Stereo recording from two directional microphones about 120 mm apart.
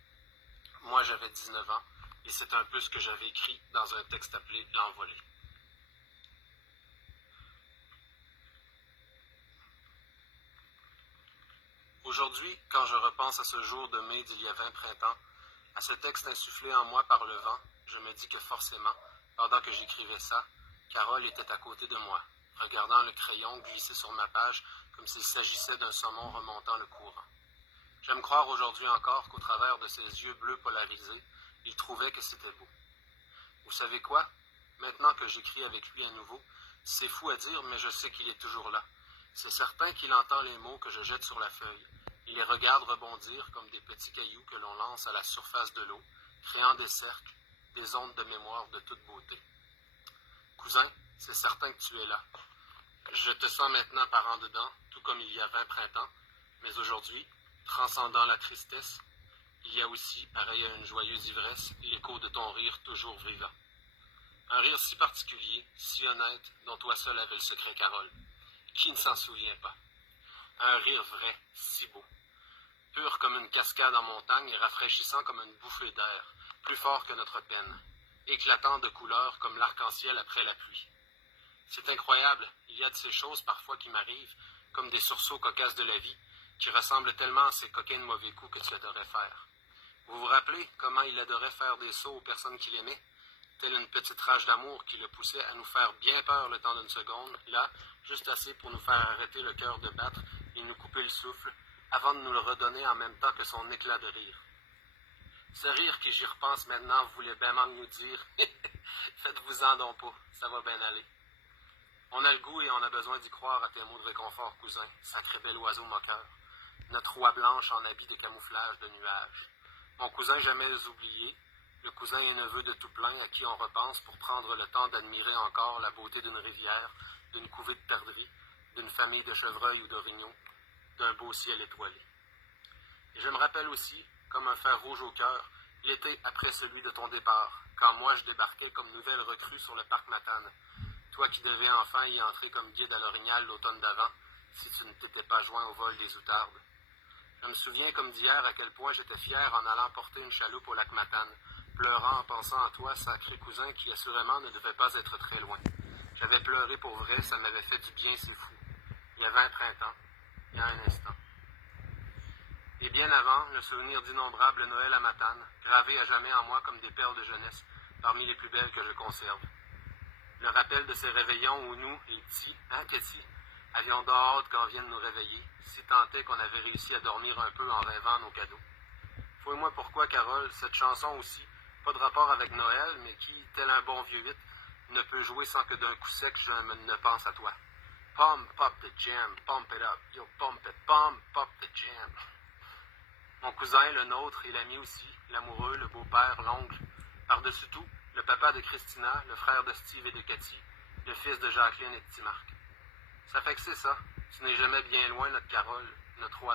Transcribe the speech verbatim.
Moi, j'avais dix-neuf ans, et c'est un peu ce que j'avais écrit dans un texte appelé « L'envolée ». Aujourd'hui, quand je repense à ce jour de mai d'il y a vingt printemps, à ce texte insufflé en moi par le vent, je me dis que forcément, pendant que j'écrivais ça, Carole était à côté de moi, regardant le crayon glisser sur ma page comme s'il s'agissait d'un saumon remontant le courant. J'aime croire aujourd'hui encore qu'au travers de ses yeux bleus polarisés, il trouvait que c'était beau. Vous savez quoi? Maintenant que j'écris avec lui à nouveau, c'est fou à dire, mais je sais qu'il est toujours là. C'est certain qu'il entend les mots que je jette sur la feuille. Il les regarde rebondir comme des petits cailloux que l'on lance à la surface de l'eau, créant des cercles, des ondes de mémoire de toute beauté. Cousin, c'est certain que tu es là. Je te sens maintenant par en dedans, tout comme il y a vingt printemps, mais aujourd'hui, transcendant la tristesse, il y a aussi, pareil à une joyeuse ivresse, l'écho de ton rire toujours vivant. Un rire si particulier, si honnête, dont toi seul avais le secret, Carole. Qui ne s'en souvient pas? Un rire vrai, si beau. Pur comme une cascade en montagne et rafraîchissant comme une bouffée d'air, plus fort que notre peine, éclatant de couleurs comme l'arc-en-ciel après la pluie. C'est incroyable, il y a de ces choses parfois qui m'arrivent, comme des sursauts cocasses de la vie, qui ressemblent tellement à ces coquins de mauvais coups que tu adorais faire. Vous vous rappelez comment il adorait faire des sauts aux personnes qu'il aimait? Telle une petite rage d'amour qui le poussait à nous faire bien peur le temps d'une seconde, là, juste assez pour nous faire arrêter le cœur de battre et nous couper le souffle, avant de nous le redonner en même temps que son éclat de rire. Ce rire qui, j'y repense maintenant, voulait bien nous dire « Faites-vous-en donc pas, ça va bien aller ». On a le goût et on a besoin d'y croire à tes mots de réconfort, cousin, sacré bel oiseau moqueur, notre oie blanche en habit de camouflage de nuages. Mon cousin jamais oublié, le cousin et neveu de tout plein à qui on repense pour prendre le temps d'admirer encore la beauté d'une rivière, d'une couvée de perdrix, d'une famille de chevreuils ou d'orignaux, d'un beau ciel étoilé. Et je me rappelle aussi, comme un fer rouge au cœur, l'été après celui de ton départ, quand moi je débarquais comme nouvelle recrue sur le parc Matane, toi qui devais enfin y entrer comme guide à l'Orignal l'automne d'avant, si tu ne t'étais pas joint au vol des outardes. Je me souviens comme d'hier à quel point j'étais fier en allant porter une chaloupe au lac Matane, pleurant en pensant à toi, sacré cousin, qui assurément ne devait pas être très loin. J'avais pleuré pour vrai, ça m'avait fait du bien, c'est fou. Il y avait un printemps, il y a un instant. Et bien avant, le souvenir d'innombrables Noël à Matane, gravé à jamais en moi comme des perles de jeunesse, parmi les plus belles que je conserve. Le rappel de ces réveillons où nous, les petits, hein, Katie, avions dehors quand vienne nous réveiller, si tant est qu'on avait réussi à dormir un peu en rêvant nos cadeaux. Fouille-moi pourquoi, Carole, cette chanson aussi, pas de rapport avec Noël, mais qui, tel un bon vieux huit, ne peut jouer sans que d'un coup sec je ne pense à toi. Pump, pop the jam, pump it up, yo, pump it, pump, pop the jam. Mon cousin, le nôtre, et l'ami aussi, l'amoureux, le beau-père, l'oncle, par-dessus tout, le papa de Christina, le frère de Steve et de Cathy, le fils de Jacqueline et de Petit Marc. Ça fait que c'est ça, tu n'es jamais bien loin, notre Carole, notre oiseau.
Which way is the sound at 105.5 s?
30° left (ahead or behind).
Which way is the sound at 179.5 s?
30° left (ahead or behind).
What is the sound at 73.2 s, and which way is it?
Speech, 35° left (ahead or behind).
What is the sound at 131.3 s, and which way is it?
A man's voice, 30° left (ahead or behind).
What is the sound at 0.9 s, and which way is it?
A man's voice, 35° left (ahead or behind).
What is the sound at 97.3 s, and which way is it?
A man's voice, 40° left (ahead or behind).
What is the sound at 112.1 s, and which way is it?
A man's voice, 30° left (ahead or behind).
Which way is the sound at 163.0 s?
30° left (ahead or behind).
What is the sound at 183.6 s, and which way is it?
A man's voice, 30° left (ahead or behind).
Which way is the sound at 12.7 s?
25° left (ahead or behind).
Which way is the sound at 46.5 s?
35° left (ahead or behind).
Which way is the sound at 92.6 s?
35° left (ahead or behind).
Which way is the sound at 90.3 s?
35° left (ahead or behind).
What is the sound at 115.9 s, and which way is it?
A man's voice, 30° left (ahead or behind).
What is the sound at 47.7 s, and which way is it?
A man's voice, 30° left (ahead or behind).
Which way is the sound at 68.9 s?
35° left (ahead or behind).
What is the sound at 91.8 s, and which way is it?
Radio, 35° left (ahead or behind).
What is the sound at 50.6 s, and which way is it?
Speech, 30° left (ahead or behind).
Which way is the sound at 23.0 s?
30° left (ahead or behind).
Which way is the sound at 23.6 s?
30° left (ahead or behind).